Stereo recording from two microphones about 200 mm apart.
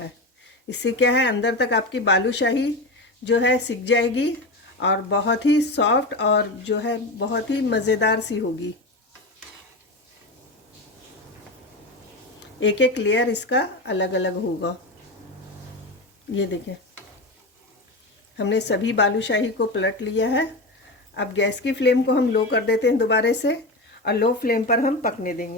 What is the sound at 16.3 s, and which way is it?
Speech, 65° left (ahead or behind).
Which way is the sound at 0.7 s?
60° left (ahead or behind).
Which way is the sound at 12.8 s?
60° left (ahead or behind).